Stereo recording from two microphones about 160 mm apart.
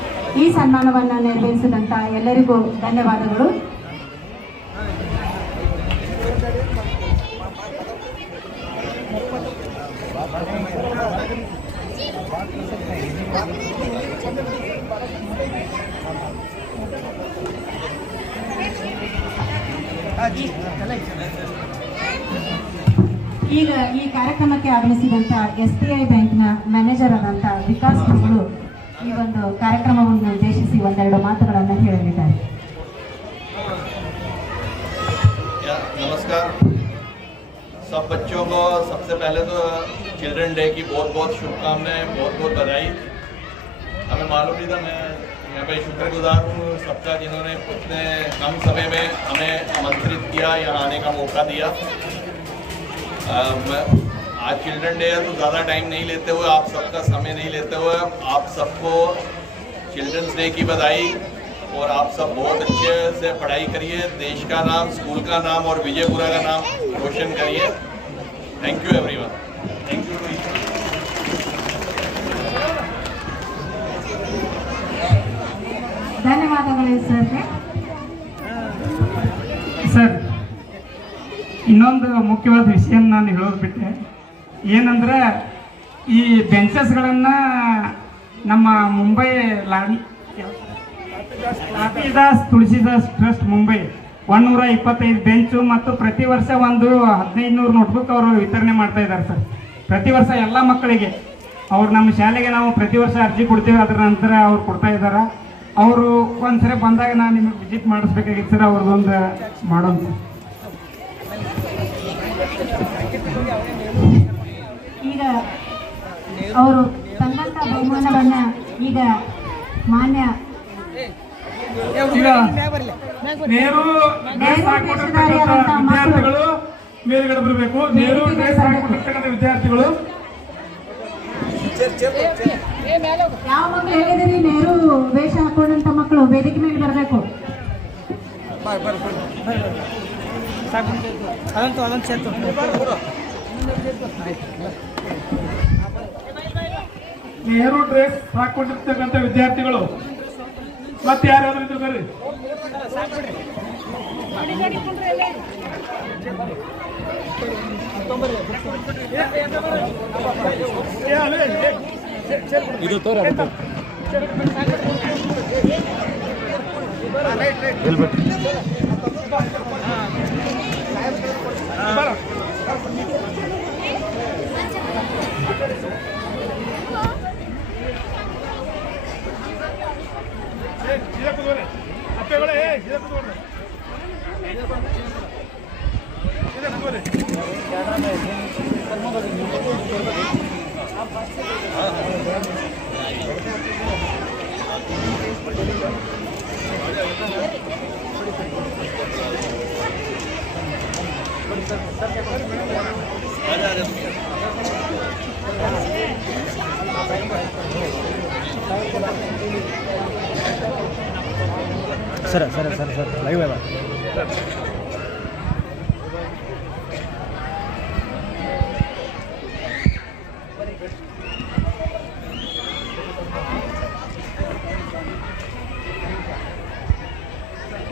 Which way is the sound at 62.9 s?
Centre (ahead or behind).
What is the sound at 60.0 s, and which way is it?
Music, centre (ahead or behind).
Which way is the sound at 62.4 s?
40° right (ahead or behind).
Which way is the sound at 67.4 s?
40° right (ahead or behind).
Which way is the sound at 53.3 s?
Centre (ahead or behind).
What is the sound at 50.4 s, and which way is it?
Music, centre (ahead or behind).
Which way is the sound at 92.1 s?
5° right (ahead or behind).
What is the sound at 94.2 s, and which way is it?
A man's voice, 5° right (ahead or behind).